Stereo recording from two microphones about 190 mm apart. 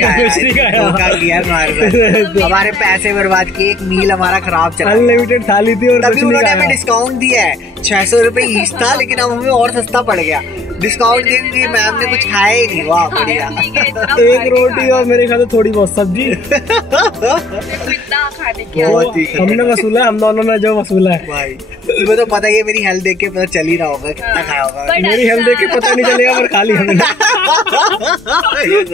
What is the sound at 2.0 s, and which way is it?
Speech, 15° left (ahead or behind).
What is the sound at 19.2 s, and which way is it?
Speech, centre (ahead or behind).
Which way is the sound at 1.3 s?
Centre (ahead or behind).